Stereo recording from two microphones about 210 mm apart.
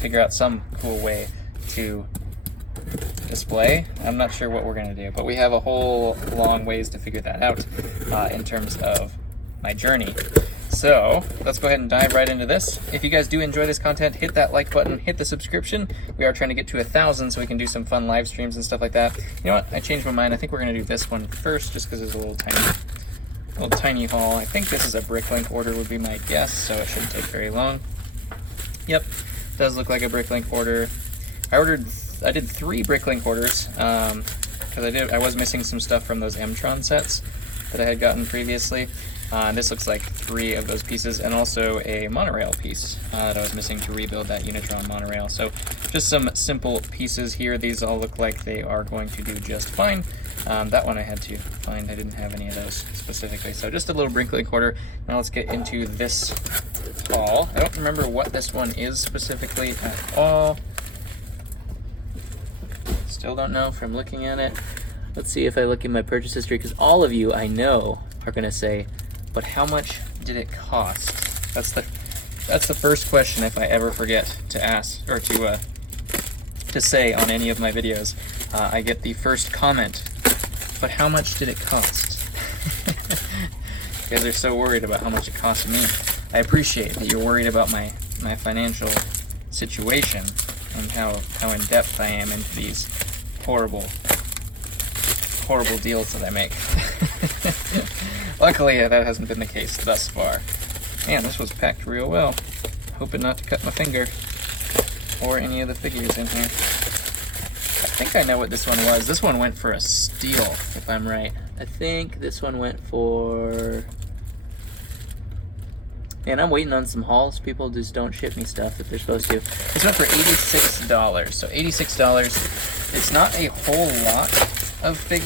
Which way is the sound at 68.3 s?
60° right (ahead or behind).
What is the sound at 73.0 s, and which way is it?
Speech, 40° right (ahead or behind).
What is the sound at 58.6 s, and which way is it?
Speech, 30° right (ahead or behind).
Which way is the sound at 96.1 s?
35° right (ahead or behind).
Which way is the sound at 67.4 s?
60° right (ahead or behind).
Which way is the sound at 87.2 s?
40° right (ahead or behind).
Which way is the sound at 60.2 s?
35° right (ahead or behind).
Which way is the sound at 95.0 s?
45° right (ahead or behind).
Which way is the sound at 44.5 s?
30° right (ahead or behind).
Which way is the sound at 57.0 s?
55° right (ahead or behind).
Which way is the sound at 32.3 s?
45° right (ahead or behind).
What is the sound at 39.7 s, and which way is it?
Speech, 45° right (ahead or behind).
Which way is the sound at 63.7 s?
50° right (ahead or behind).